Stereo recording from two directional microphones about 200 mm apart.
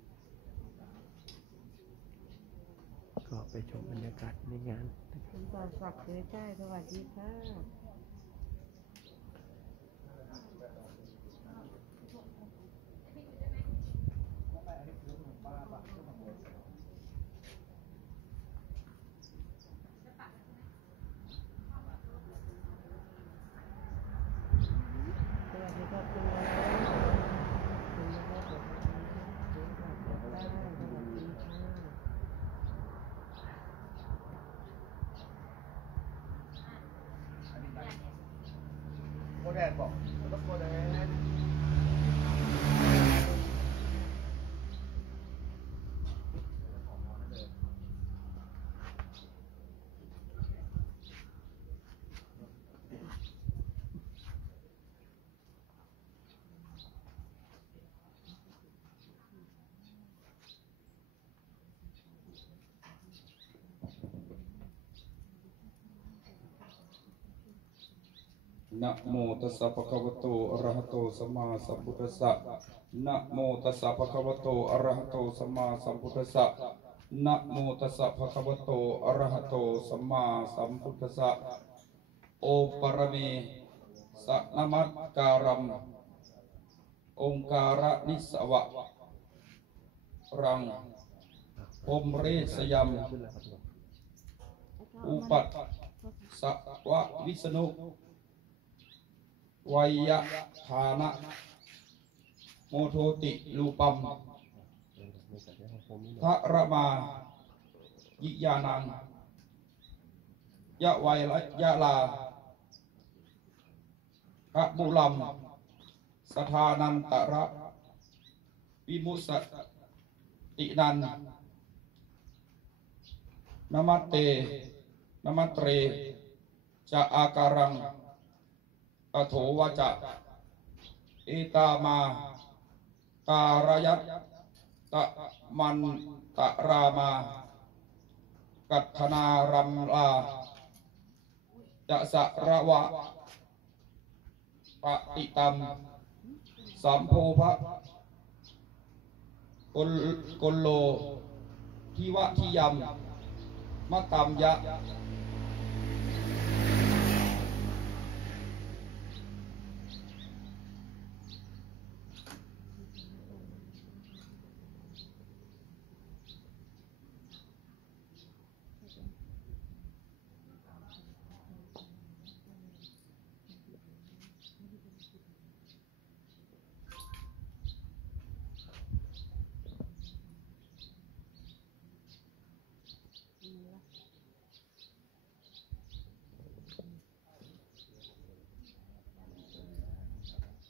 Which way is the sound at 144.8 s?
30° right (ahead or behind).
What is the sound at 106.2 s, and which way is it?
A man's voice, 30° right (ahead or behind).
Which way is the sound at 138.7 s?
30° right (ahead or behind).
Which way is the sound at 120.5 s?
30° right (ahead or behind).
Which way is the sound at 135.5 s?
30° right (ahead or behind).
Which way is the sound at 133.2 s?
30° right (ahead or behind).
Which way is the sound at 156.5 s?
55° left (ahead or behind).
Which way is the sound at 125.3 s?
30° right (ahead or behind).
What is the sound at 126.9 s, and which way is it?
Speech, 30° right (ahead or behind).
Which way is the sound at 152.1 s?
25° right (ahead or behind).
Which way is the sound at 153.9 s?
25° right (ahead or behind).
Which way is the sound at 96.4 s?
30° right (ahead or behind).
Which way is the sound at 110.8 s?
25° right (ahead or behind).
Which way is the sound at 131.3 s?
30° right (ahead or behind).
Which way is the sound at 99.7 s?
30° right (ahead or behind).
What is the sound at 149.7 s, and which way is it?
Speech, 25° right (ahead or behind).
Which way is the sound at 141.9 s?
30° right (ahead or behind).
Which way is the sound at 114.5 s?
25° right (ahead or behind).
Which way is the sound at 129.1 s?
30° right (ahead or behind).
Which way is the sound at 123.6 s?
30° right (ahead or behind).